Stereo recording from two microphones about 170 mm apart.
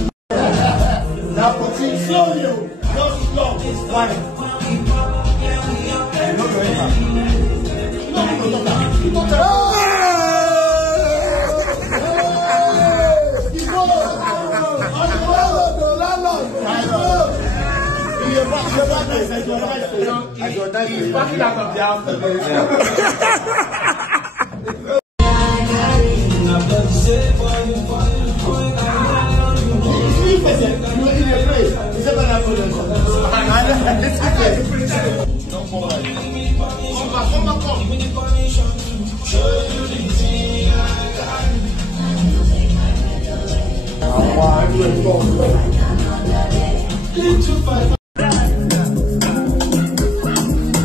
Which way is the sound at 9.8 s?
10° right (ahead or behind).